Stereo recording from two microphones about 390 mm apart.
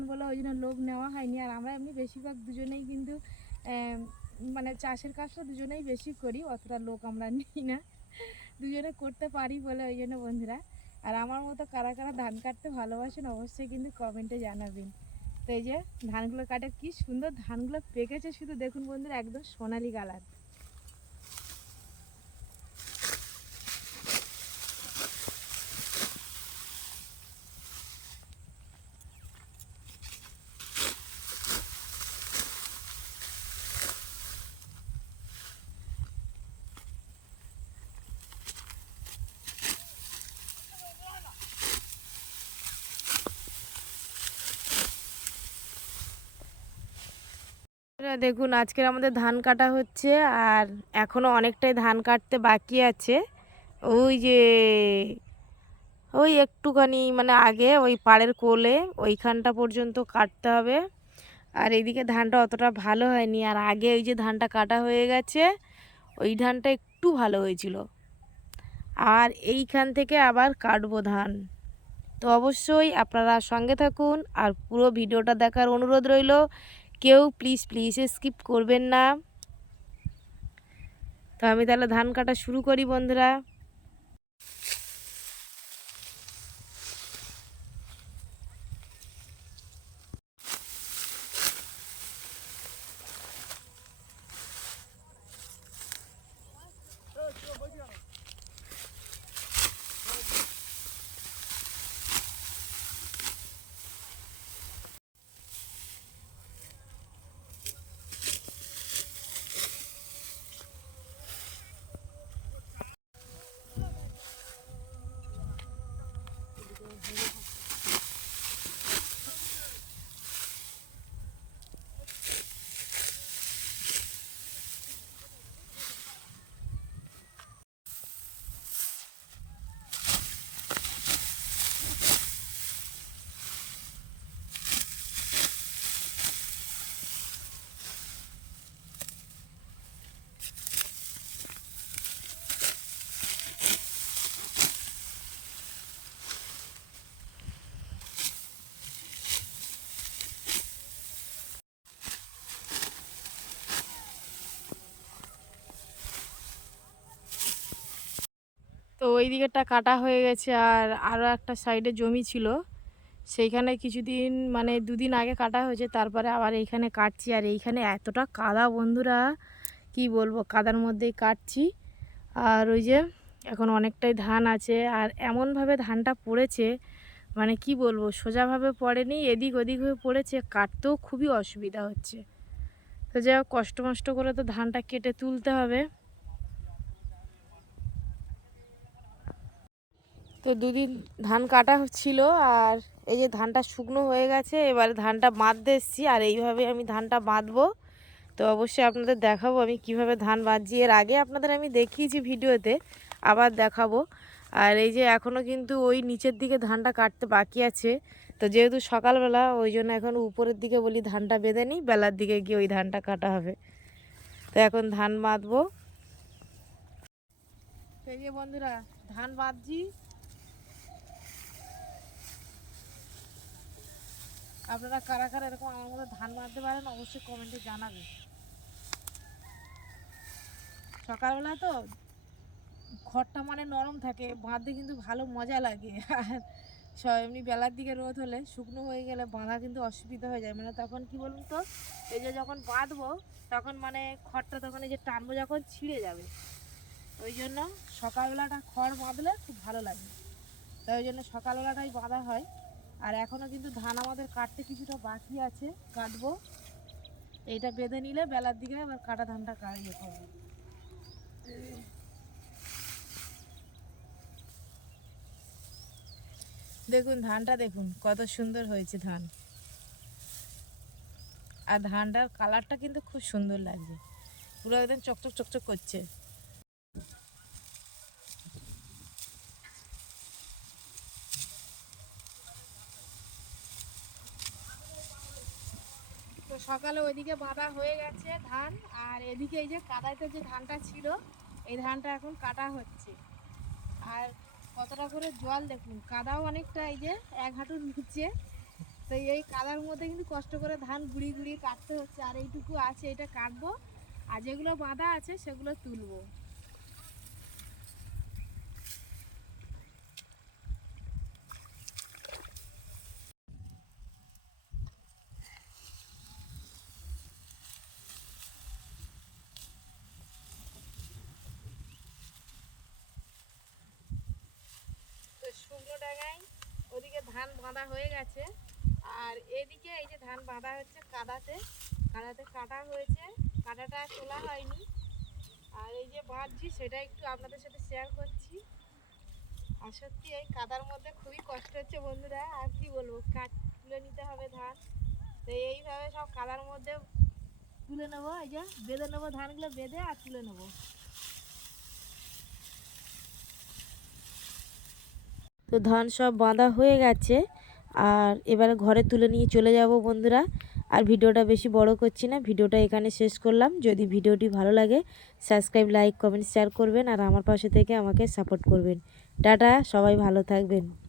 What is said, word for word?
বলে ওই জন্য লোক নেওয়া হয়নি। আর আমরা এমনি বেশিরভাগ দুজনেই কিন্তু মানে চাষের কাজটা দুজনেই বেশি করি, অতটা লোক আমরা নিই না, দুজনে করতে পারি বলে ওই জন্য বন্ধুরা। আর আমার মতো কারা কারা ধান কাটতে ভালোবাসেন অবশ্যই কিন্তু কমেন্টে জানাবেন। তো এই যে ধানগুলো কাটে, কি সুন্দর ধানগুলো পেকেছে শুধু দেখুন বন্ধুরা, একদম সোনালি কালার। দেখুন আজকের আমাদের ধান কাটা হচ্ছে, আর এখনো অনেকটাই ধান কাটতে বাকি আছে। ওই যে ওই একটুখানি মানে আগে ওই পাড়ের কোলে ওইখানটা পর্যন্ত কাটতে হবে। আর এইদিকে ধানটা অতটা ভালো হয়নি, আর আগে ওই যে ধানটা কাটা হয়ে গেছে ওই ধানটা একটু ভালো হয়েছিল। আর এইখান থেকে আবার কাটবো ধান। তো অবশ্যই আপনারা সঙ্গে থাকুন আর পুরো ভিডিওটা দেখার অনুরোধ রইল। কেউ প্লিজ প্লিজ স্কিপ করবেন না। তো আমি তাহলে ধান কাটা শুরু করি বন্ধুরা। তো ওই দিকেরটা কাটা হয়ে গেছে, আর আরও একটা সাইডে জমি ছিল সেইখানে কিছুদিন মানে দুদিন আগে কাটা হয়েছে, তারপরে আবার এইখানে কাটছি। আর এইখানে এতটা কাদা বন্ধুরা কি বলবো, কাদার মধ্যেই কাটছি। আর ওই যে এখন অনেকটাই ধান আছে, আর এমনভাবে ধানটা পড়েছে মানে কি বলবো, সোজাভাবে পড়েনি, এদিক ওদিক হয়ে পড়েছে, কাটতেও খুবই অসুবিধা হচ্ছে। তো যাই হোক কষ্ট মষ্ট করে তো ধানটা কেটে তুলতে হবে। তো দুদিন ধান কাটা ছিল আর এই যে ধানটা শুকনো হয়ে গেছে, এবারে ধানটা বাঁধতে এসেছি আর এইভাবে আমি ধানটা বাঁধবো। তো অবশ্যই আপনাদের দেখাবো আমি কিভাবে ধান বাঁধছি। এর আগে আপনাদের আমি দেখিয়েছি ভিডিওতে, আবার দেখাবো। আর এই যে এখনও কিন্তু ওই নিচের দিকে ধানটা কাটতে বাকি আছে। তো যেহেতু সকালবেলা ওই জন্য এখন উপরের দিকে বলি ধানটা বেঁধে নিই, বেলার দিকে গিয়ে ওই ধানটা কাটা হবে। তো এখন ধান বাঁধবো। এই যে বন্ধুরা ধান বাঁধছি, আপনারা কারা কারা এরকম আমার মতো ধান বাঁধতে পারেন অবশ্যই কমেন্টে জানাবেন। সকালবেলা তো খড়টা মানে নরম থাকে, বাঁধতে কিন্তু ভালো মজা লাগে। আর এমনি বেলার দিকে রোদ হলে শুকনো হয়ে গেলে বাঁধা কিন্তু অসুবিধা হয়ে যায়। মানে তখন কি বলুন তো, এই যে যখন বাঁধবো তখন মানে খড়টা তখন এই যে টানবো যখন ছিঁড়ে যাবে, ওই জন্য সকালবেলাটা খড় বাঁধলে খুব ভালো লাগে। তাই ওই জন্য সকালবেলাটাই বাঁধা হয়। আর এখনও কিন্তু ধান আমাদের কাটতে কিছুটা বাকি আছে, কাটবো। এইটা বেঁধে নিলে বেলার দিকে এবার কাটা ধানটা কাটিয়ে করবো। দেখুন ধানটা দেখুন কত সুন্দর হয়েছে ধান, আর ধানটার কালারটা কিন্তু খুব সুন্দর লাগছে, পুরো একদম চকচক চকচক করছে। তো সকালে ওইদিকে বাঁধা হয়ে গেছে ধান, আর এদিকে এই যে কাদাইতে যে ধানটা ছিল এই ধানটা এখন কাটা হচ্ছে। আর কতটা করে জল দেখুন, কাদাও অনেকটা, এই যে এক হাঁটুর নিচে। তো এই কাদার মধ্যে কিন্তু কষ্ট করে ধান গুড়ি গুড়ি কাটতে হচ্ছে। আর এইটুকু আছে এটা কাটবো, আর যেগুলো বাঁধা আছে সেগুলো তুলবো। শুকনো ডাঙায় ওদিকে ধান বাঁধা হয়ে গেছে, আর এদিকে এই যে ধান বাঁধা হচ্ছে কাদাতে, কাদাতে কাটা হয়েছে, কাটাটা তোলা হয়নি। আর এই যে বাঁধছি সেটা একটু আপনাদের সাথে শেয়ার করছি। আর সত্যি এই কাদার মধ্যে খুবই কষ্ট হচ্ছে বন্ধুরা, আর কি বলবো, কাট তুলে নিতে হবে ধান। তো এইভাবে সব কাদার মধ্যে তুলে নেবো, এই যে বেঁধে নেবো ধানগুলো, বেঁধে আর তুলে নেবো। তো ধান সব বাঁধা হয়ে গেছে, আর এবারে ঘরে তুলে নিয়ে চলে যাব বন্ধুরা। আর ভিডিওটা বেশি বড় করছি না, ভিডিওটা এখানে শেষ করলাম। যদি ভিডিওটি ভালো লাগে সাবস্ক্রাইব, লাইক, কমেন্ট, শেয়ার করবেন, আর আমার পাশে থেকে আমাকে সাপোর্ট করবেন। টাটা, সবাই ভালো থাকবেন।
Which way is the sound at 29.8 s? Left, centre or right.
Centre.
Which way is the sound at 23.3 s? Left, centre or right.
Centre.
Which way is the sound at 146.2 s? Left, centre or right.
Centre.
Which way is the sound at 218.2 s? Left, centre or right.
Centre.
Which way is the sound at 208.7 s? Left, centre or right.
Centre.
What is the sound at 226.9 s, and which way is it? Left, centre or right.
Speech, centre.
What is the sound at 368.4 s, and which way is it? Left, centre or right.
Speech, centre.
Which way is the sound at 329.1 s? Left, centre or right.
Centre.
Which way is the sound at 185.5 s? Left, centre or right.
Centre.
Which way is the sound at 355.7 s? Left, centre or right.
Centre.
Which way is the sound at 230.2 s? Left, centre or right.
Centre.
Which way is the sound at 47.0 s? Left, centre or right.
Centre.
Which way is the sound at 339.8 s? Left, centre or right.
Centre.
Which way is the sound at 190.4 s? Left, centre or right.
Centre.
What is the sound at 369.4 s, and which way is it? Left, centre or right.
Speech, centre.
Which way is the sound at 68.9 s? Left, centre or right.
Centre.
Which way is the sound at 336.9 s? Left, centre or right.
Centre.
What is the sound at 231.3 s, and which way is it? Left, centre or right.
Speech, centre.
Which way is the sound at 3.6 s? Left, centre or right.
Centre.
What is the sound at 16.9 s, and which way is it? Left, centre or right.
Speech, centre.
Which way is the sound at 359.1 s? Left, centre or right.
Centre.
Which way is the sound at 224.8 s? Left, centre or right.
Right.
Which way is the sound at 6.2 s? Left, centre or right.
Centre.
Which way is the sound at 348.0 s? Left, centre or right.
Centre.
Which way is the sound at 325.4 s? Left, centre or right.
Centre.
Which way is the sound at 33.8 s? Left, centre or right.
Centre.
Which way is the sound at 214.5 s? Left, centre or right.
Centre.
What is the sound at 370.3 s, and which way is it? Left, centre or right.
Speech, centre.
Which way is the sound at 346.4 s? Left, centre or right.
Centre.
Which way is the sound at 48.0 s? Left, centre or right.
Centre.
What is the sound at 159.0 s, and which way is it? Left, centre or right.
Speech, centre.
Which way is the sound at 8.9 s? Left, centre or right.
Centre.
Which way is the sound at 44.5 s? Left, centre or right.
Centre.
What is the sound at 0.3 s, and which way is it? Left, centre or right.
Speech, centre.